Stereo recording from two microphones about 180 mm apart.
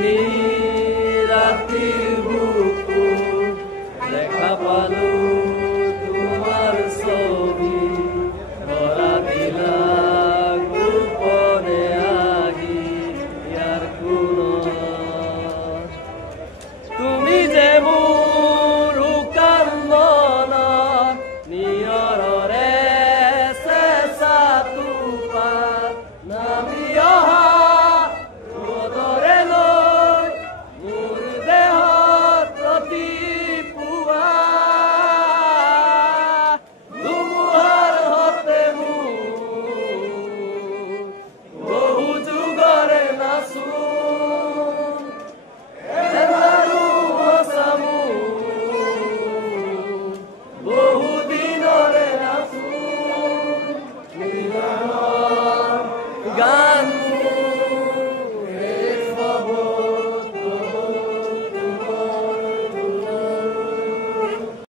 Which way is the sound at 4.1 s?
40° left (ahead or behind).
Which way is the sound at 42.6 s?
35° left (ahead or behind).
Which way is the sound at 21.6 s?
35° left (ahead or behind).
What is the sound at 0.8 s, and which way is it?
Music, 40° left (ahead or behind).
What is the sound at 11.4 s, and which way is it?
Music, 40° left (ahead or behind).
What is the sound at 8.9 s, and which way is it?
Chant, 40° left (ahead or behind).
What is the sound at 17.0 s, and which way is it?
Music, 40° left (ahead or behind).